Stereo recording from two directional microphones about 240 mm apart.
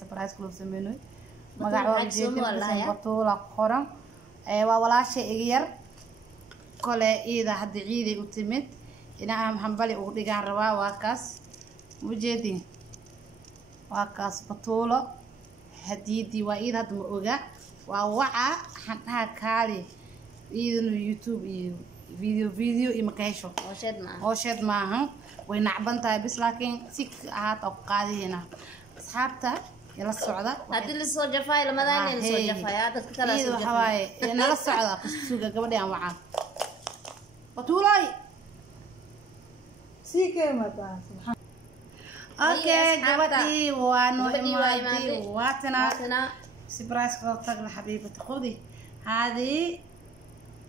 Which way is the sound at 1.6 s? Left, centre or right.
Centre.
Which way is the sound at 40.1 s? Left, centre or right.
Centre.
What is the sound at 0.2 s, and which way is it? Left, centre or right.
A woman's voice, centre.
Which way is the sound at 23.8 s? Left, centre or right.
Centre.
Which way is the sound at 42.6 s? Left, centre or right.
Centre.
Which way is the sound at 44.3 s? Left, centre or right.
Centre.